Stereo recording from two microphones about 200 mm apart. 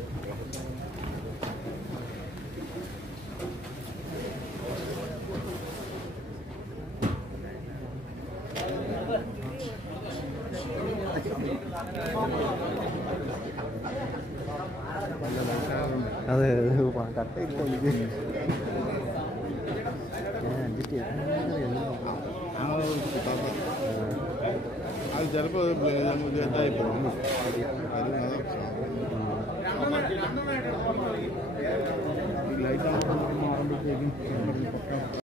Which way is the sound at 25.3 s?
30° left (ahead or behind).